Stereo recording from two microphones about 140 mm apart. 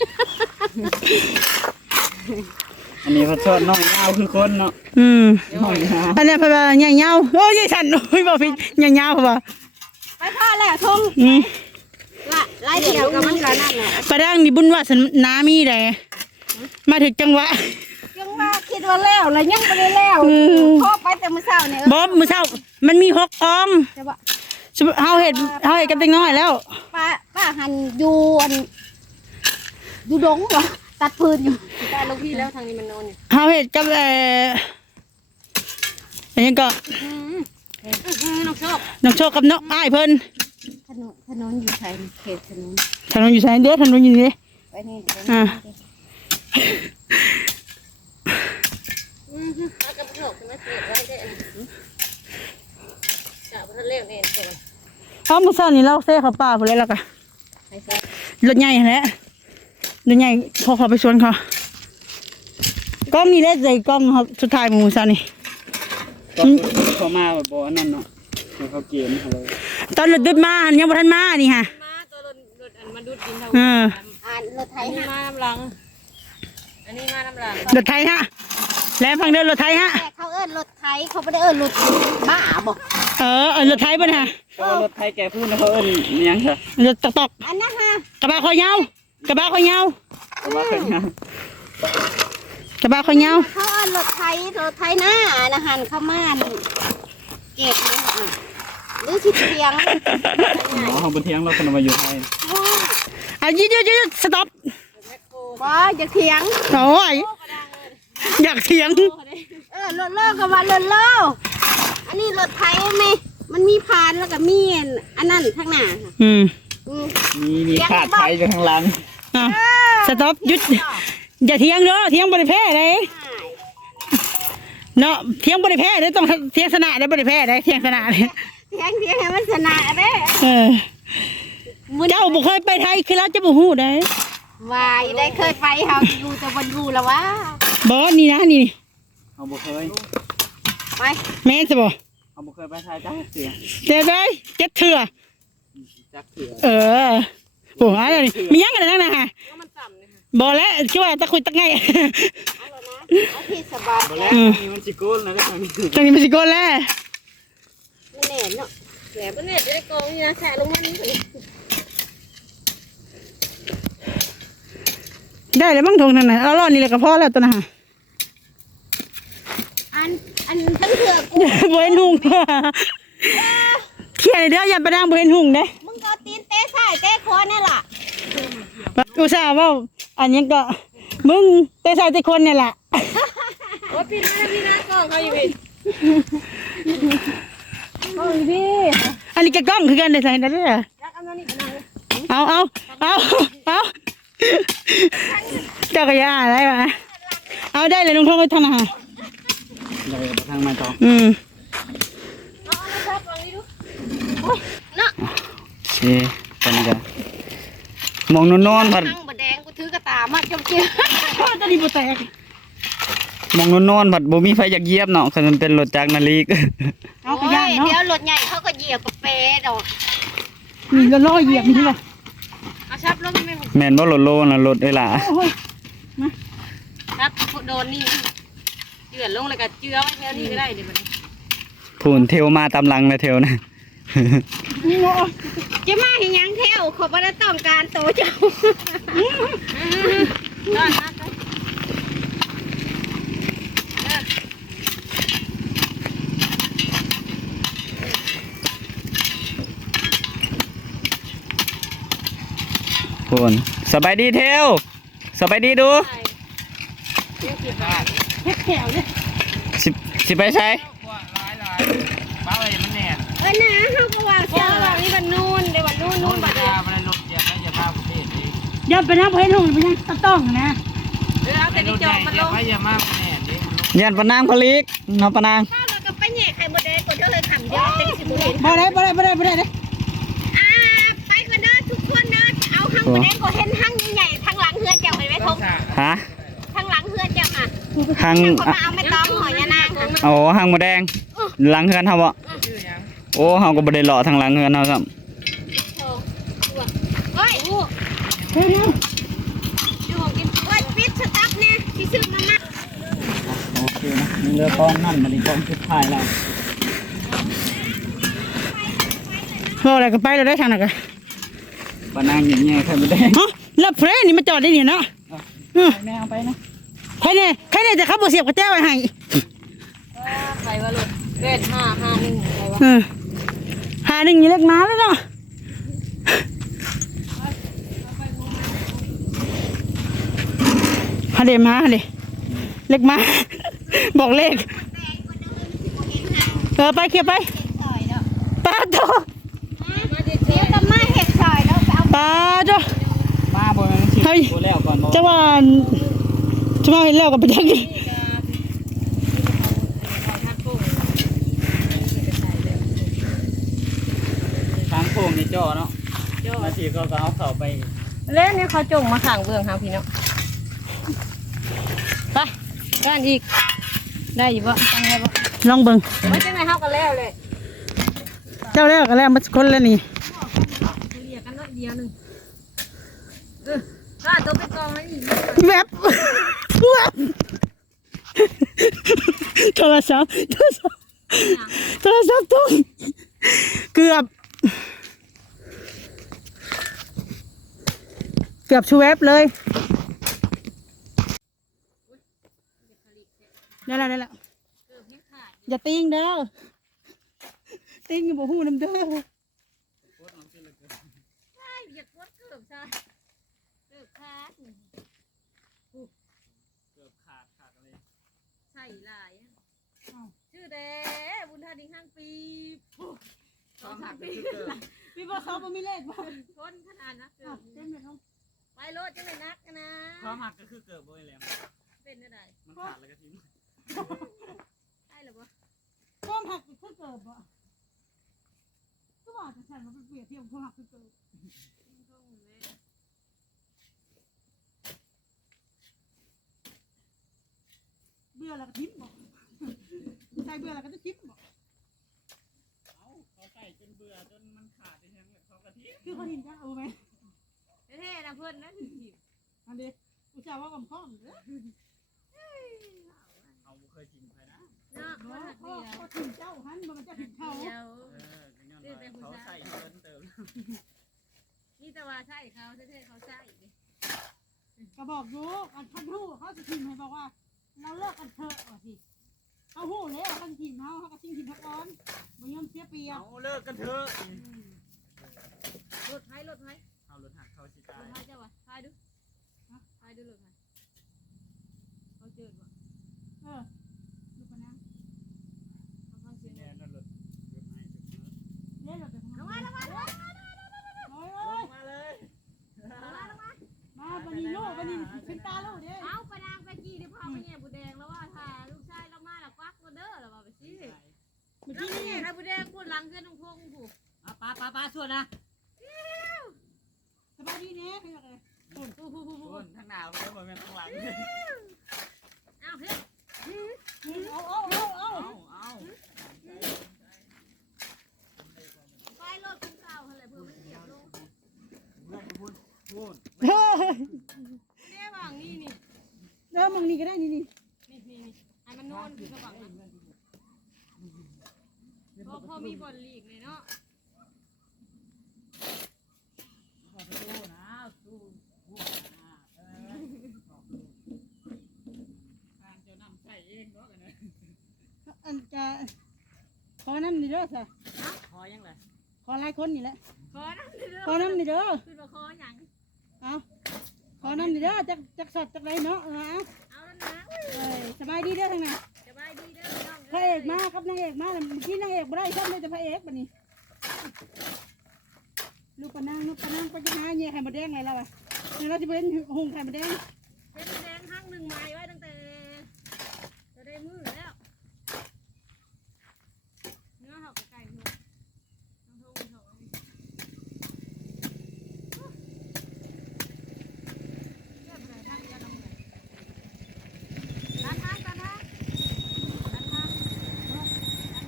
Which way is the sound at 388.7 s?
25° left (ahead or behind).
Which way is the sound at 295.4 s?
70° left (ahead or behind).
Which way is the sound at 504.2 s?
35° left (ahead or behind).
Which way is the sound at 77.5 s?
20° right (ahead or behind).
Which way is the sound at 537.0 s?
35° left (ahead or behind).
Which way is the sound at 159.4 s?
90° left.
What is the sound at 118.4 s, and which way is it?
Speech, 40° right (ahead or behind).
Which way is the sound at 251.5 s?
60° left (ahead or behind).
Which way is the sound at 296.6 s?
75° left (ahead or behind).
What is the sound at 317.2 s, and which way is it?
Speech, 35° right (ahead or behind).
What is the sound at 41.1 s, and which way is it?
Speech, 10° right (ahead or behind).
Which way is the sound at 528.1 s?
65° right (ahead or behind).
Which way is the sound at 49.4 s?
70° left (ahead or behind).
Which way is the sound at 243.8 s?
5° left (ahead or behind).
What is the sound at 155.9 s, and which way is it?
Speech, 35° right (ahead or behind).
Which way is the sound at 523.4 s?
70° right (ahead or behind).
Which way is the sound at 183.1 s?
40° left (ahead or behind).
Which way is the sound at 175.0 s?
20° left (ahead or behind).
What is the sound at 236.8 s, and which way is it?
Speech, 30° right (ahead or behind).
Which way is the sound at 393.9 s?
15° left (ahead or behind).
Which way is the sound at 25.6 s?
15° right (ahead or behind).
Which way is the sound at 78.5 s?
40° right (ahead or behind).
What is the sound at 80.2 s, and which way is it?
Speech, 30° right (ahead or behind).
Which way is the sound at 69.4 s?
10° right (ahead or behind).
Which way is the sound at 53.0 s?
70° left (ahead or behind).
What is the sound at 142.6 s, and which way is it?
Speech, 20° right (ahead or behind).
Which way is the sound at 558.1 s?
90° right.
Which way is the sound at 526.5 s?
90° right.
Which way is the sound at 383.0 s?
30° left (ahead or behind).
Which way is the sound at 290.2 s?
20° right (ahead or behind).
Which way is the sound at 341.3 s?
Centre (ahead or behind).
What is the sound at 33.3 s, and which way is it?
Speech, 30° right (ahead or behind).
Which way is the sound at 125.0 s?
40° right (ahead or behind).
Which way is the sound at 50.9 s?
65° left (ahead or behind).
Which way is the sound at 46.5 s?
35° right (ahead or behind).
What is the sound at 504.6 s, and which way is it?
Speech, 35° left (ahead or behind).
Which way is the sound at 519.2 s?
15° left (ahead or behind).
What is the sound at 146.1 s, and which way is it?
Speech, 35° right (ahead or behind).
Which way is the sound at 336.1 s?
65° left (ahead or behind).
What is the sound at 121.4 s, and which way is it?
Speech, 40° right (ahead or behind).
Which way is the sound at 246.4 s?
Centre (ahead or behind).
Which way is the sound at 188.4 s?
10° right (ahead or behind).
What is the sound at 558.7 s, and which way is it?
Speech, 15° left (ahead or behind).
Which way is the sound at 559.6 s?
30° left (ahead or behind).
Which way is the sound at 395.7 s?
35° right (ahead or behind).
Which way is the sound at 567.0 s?
80° right.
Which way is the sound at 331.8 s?
Centre (ahead or behind).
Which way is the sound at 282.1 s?
65° right (ahead or behind).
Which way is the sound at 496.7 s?
15° left (ahead or behind).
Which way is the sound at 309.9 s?
5° right (ahead or behind).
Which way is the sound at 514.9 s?
40° left (ahead or behind).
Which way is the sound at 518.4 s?
30° right (ahead or behind).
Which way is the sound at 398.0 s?
90° right.